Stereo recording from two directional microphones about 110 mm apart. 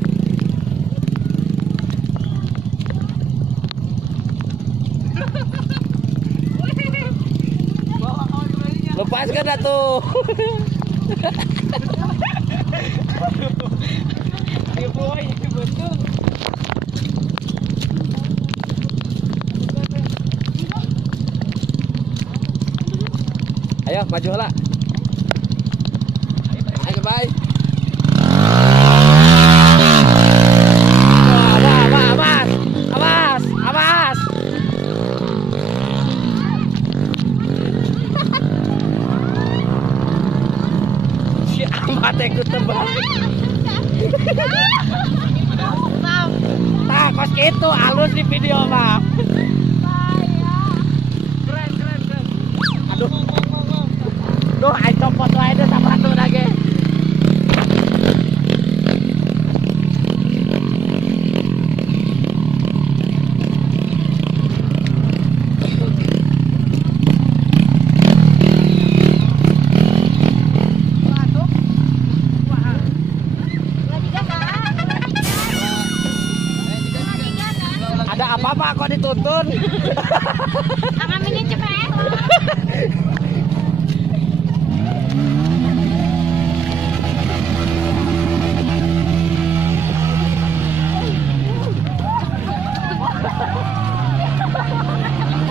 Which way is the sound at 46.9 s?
25° left (ahead or behind).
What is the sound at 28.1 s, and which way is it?
Vehicle, 40° right (ahead or behind).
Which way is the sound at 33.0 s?
20° left (ahead or behind).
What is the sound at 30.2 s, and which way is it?
Vehicle, 35° right (ahead or behind).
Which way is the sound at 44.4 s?
10° left (ahead or behind).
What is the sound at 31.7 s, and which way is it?
Music, 10° left (ahead or behind).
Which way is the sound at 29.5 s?
60° right (ahead or behind).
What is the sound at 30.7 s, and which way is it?
Vehicle, 15° right (ahead or behind).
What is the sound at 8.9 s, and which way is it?
Speech, 25° left (ahead or behind).